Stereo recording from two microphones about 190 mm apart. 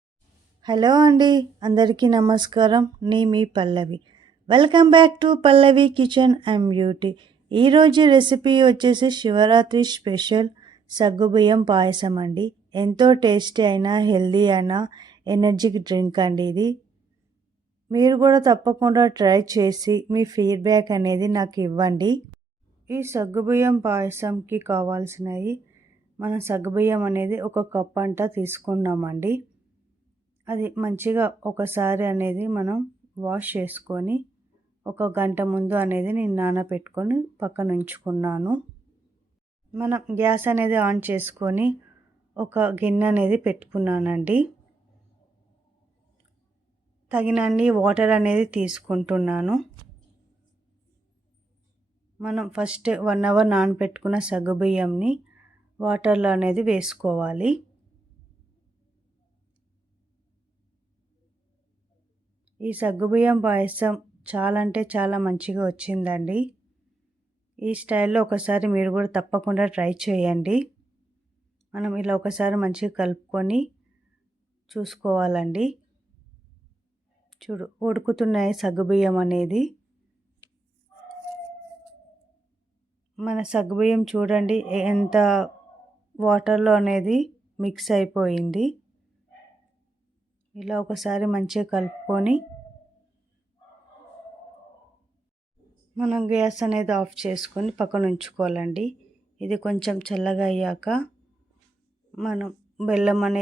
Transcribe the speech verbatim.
Hello అండి, అందరికీ నమస్కారం. నీ మీ పల్లవి. Welcome back to Pallavi kitchen and beauty. ఈరోజు రెసిపీ వచ్చేసి శివరాత్రి స్పెషల్ సగ్గుబియ్యం పాయసం అండి. ఎంతో టేస్టీ అయినా హెల్దీ అయినా ఎనర్జిక్ డ్రింక్ అండి ఇది. మీరు కూడా తప్పకుండా ట్రై చేసి మీ ఫీడ్బ్యాక్ అనేది నాకు ఇవ్వండి. ఈ సగ్గుబియ్యం పాయసంకి కావాల్సినవి, మన సగ్గుబియ్యం అనేది ఒక కప్ అంతా తీసుకున్నామండి. అది మంచిగా ఒకసారి అనేది మనం వాష్ చేసుకొని ఒక గంట ముందు అనేది నేను నానబెట్టుకొని పక్కన ఉంచుకున్నాను. మనం గ్యాస్ అనేది ఆన్ చేసుకొని ఒక గిన్నె అనేది పెట్టుకున్నానండి. తగినన్ని వాటర్ అనేది తీసుకుంటున్నాను. మనం ఫస్ట్ వన్ అవర్ నానబెట్టుకున్న సగ్గుబియ్యంని వాటర్లో అనేది వేసుకోవాలి. ఈ సగ్గుబియ్యం పాయసం చాలా అంటే చాలా మంచిగా వచ్చిందండి. ఈ స్టైల్లో ఒకసారి మీరు కూడా తప్పకుండా ట్రై చేయండి. మనం ఇలా ఒకసారి మంచిగా కలుపుకొని చూసుకోవాలండి. చూడు, ఉడుకుతున్నాయి సగ్గుబియ్యం అనేది. మన సగ్గుబియ్యం చూడండి ఎంత వాటర్లో అనేది మిక్స్ అయిపోయింది. ఇలా ఒకసారి మంచిగా కలుపుకొని మనం గ్యాస్ అనేది ఆఫ్ చేసుకొని పక్కన ఉంచుకోవాలండి. ఇది కొంచెం చల్లగా అయ్యాక మనం బెల్లం అనేది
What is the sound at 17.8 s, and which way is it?
Speech, 20° right (ahead or behind).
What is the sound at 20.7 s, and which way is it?
A woman's voice, 20° right (ahead or behind).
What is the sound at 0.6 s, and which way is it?
Speech, 20° right (ahead or behind).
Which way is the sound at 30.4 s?
10° right (ahead or behind).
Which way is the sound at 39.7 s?
10° right (ahead or behind).